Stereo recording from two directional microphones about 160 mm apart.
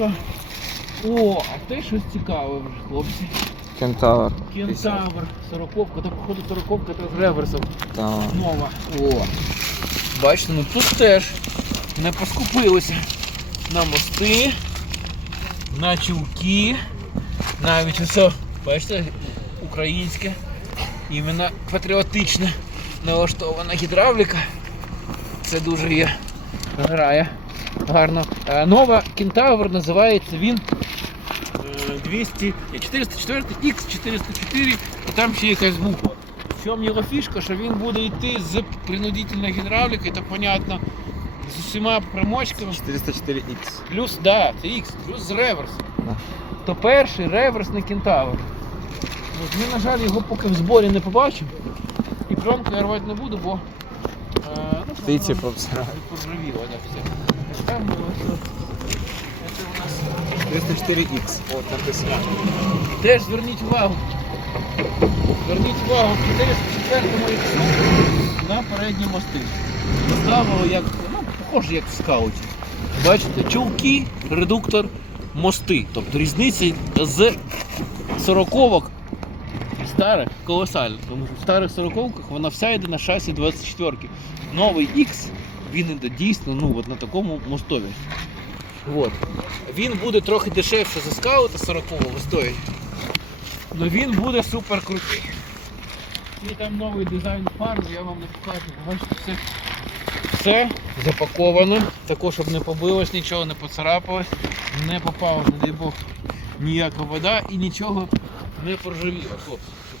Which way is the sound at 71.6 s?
65° left (ahead or behind).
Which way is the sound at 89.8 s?
45° left (ahead or behind).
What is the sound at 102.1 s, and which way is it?
Speech, 45° left (ahead or behind).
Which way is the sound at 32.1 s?
10° left (ahead or behind).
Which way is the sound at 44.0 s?
40° left (ahead or behind).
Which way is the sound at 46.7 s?
25° left (ahead or behind).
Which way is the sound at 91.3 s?
65° left (ahead or behind).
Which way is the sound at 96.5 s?
40° left (ahead or behind).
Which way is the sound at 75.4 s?
50° left (ahead or behind).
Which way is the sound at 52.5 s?
35° left (ahead or behind).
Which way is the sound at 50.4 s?
45° left (ahead or behind).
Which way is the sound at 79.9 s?
50° left (ahead or behind).